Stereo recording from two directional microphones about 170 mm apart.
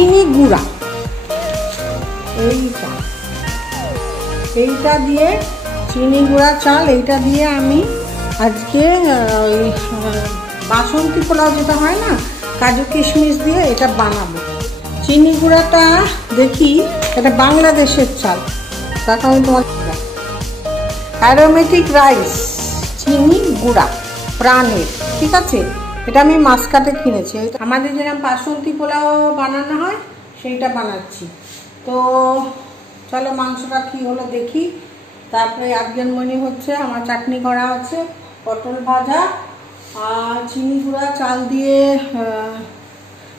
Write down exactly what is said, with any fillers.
চিনি গুঁড়া এইটা এইটা দিয়ে চিনি গুঁড়া চাল এইটা দিয়ে আমি আজকে ওই বাসন্তী পোলাও যেটা হয় না কাজু কিশমিশ দিয়ে এটা বানাবো। চিনি গুঁড়াটা দেখি এটা বাংলাদেশের চাল, তাকে আমি তোমার অ্যারোমেটিক রাইস চিনি গুঁড়া প্রাণের, ঠিক আছে। এটা আমি মাসকাটে কিনেছি। আমাদের যেরকম বাসন্তী পোলাও বানানো হয় সেইটা বানাচ্ছি। তো চলো মাংসটা কী হলো দেখি। তারপরে আজকের মেনু হচ্ছে আমার চাটনি করা আছে, পটল ভাজা আর চিনি গুঁড়া চাল দিয়ে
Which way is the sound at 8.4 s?
25° left (ahead or behind).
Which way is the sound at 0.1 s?
25° left (ahead or behind).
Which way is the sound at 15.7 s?
35° left (ahead or behind).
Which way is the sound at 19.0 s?
Centre (ahead or behind).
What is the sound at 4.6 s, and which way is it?
Speech, 15° right (ahead or behind).